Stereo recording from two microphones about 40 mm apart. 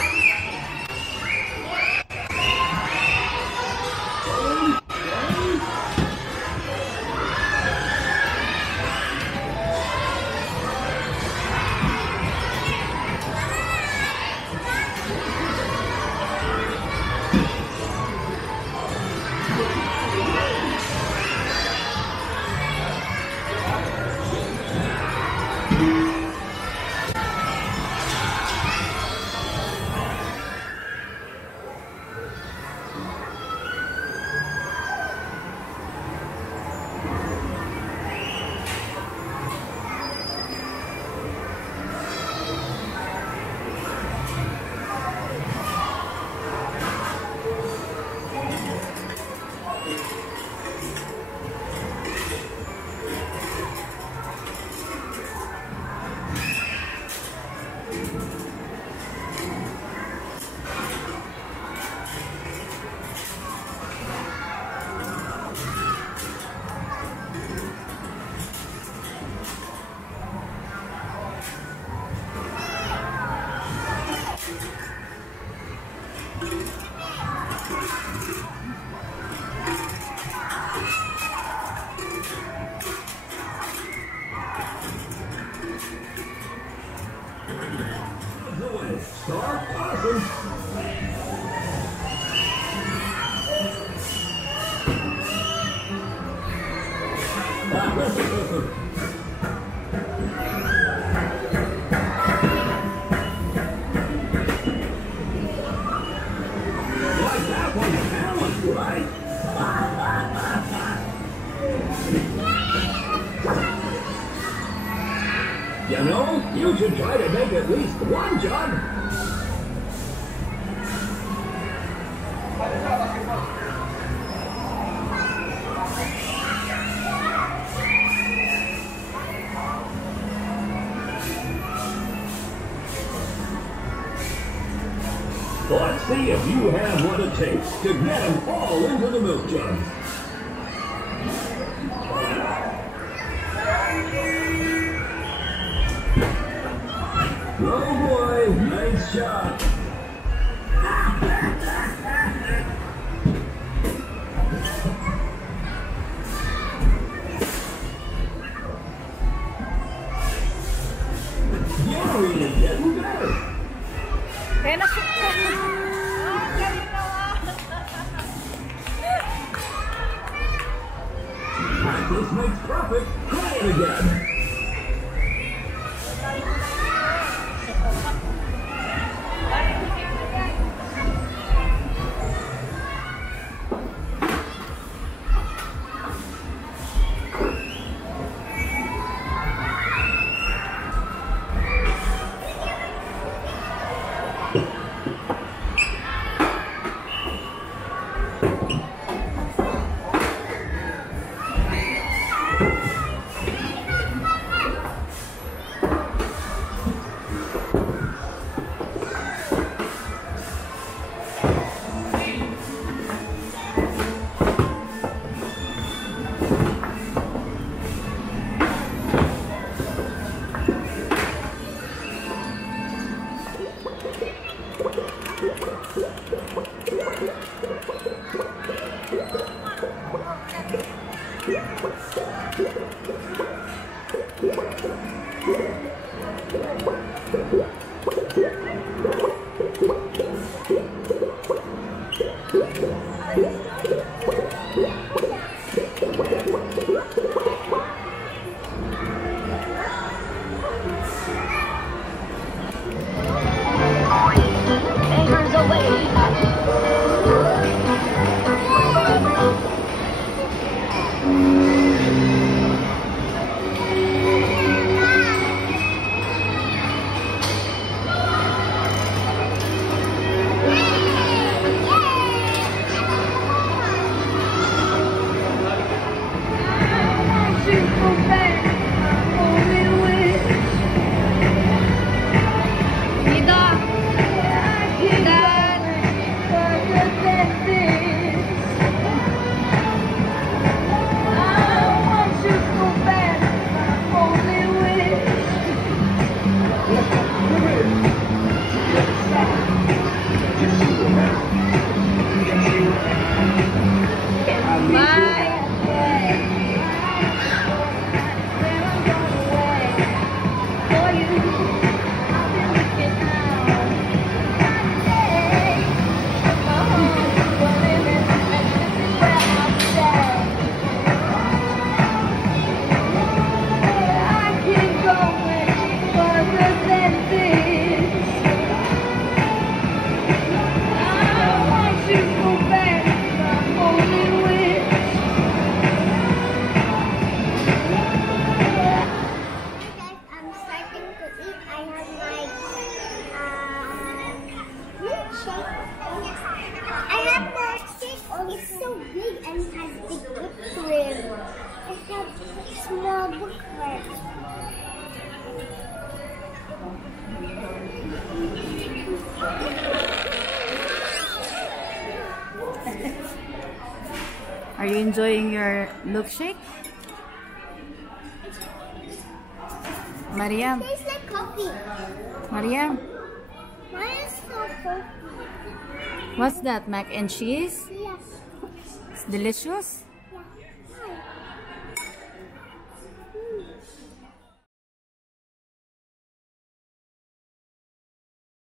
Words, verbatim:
Start passing. Like that one balanced, right? You know, you should try to make at least one jump. Let's see if you have what it takes to get them all into the milk jug. Oh boy, nice shot. You're really getting better. Practice makes perfect. Try it again. It's so big and it has big whipped cream. It has small booklets. Are you enjoying your milkshake? Mariam. It tastes like coffee. Mariam. Mine is so coffee. What's that? Mac and cheese? Yes. It's delicious?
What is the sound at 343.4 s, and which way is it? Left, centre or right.
Music, centre.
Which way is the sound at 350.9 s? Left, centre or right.
Right.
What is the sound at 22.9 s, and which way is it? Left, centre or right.
Music, centre.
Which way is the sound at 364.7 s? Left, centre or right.
Left.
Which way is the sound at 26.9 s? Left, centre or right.
Centre.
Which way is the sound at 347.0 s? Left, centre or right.
Centre.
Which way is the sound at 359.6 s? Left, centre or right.
Right.